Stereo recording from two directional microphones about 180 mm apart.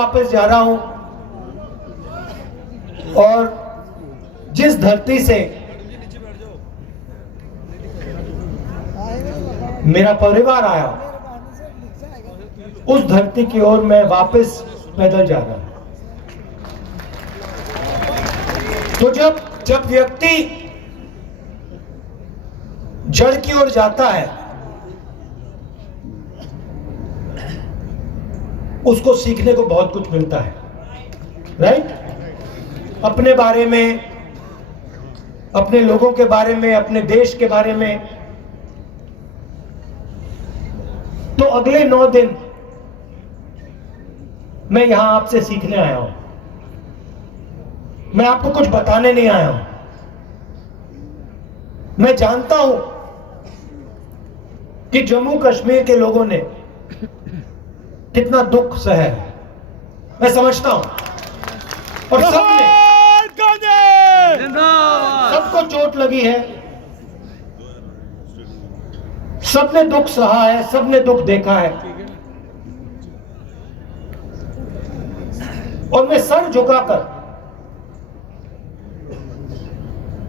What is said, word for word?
वापस जा रहा हूं और जिस धरती से मेरा परिवार आया उस धरती की ओर मैं वापस पैदल जा रहा हूं। तो जब जब व्यक्ति जड़ की ओर जाता है उसको सीखने को बहुत कुछ मिलता है, राइट? अपने बारे में, अपने लोगों के बारे में, अपने देश के बारे में। तो अगले नौ दिन मैं यहां आपसे सीखने आया हूं। मैं आपको कुछ बताने नहीं आया हूं। मैं जानता हूं कि जम्मू कश्मीर के लोगों ने कितना दुख सहा है, मैं समझता हूं। और सबने सबको चोट लगी है, सबने दुख सहा है, सबने दुख देखा है। और मैं सर झुकाकर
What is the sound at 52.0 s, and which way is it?
A man's voice, 35° left (ahead or behind).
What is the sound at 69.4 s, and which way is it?
Speech, 35° left (ahead or behind).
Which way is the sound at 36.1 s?
35° left (ahead or behind).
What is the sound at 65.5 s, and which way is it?
Speech, 35° left (ahead or behind).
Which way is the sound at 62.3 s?
35° right (ahead or behind).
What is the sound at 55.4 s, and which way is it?
A man's voice, 40° left (ahead or behind).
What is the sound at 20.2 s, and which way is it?
A woman's voice, 35° left (ahead or behind).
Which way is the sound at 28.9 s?
65° left (ahead or behind).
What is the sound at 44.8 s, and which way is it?
A man's voice, 35° left (ahead or behind).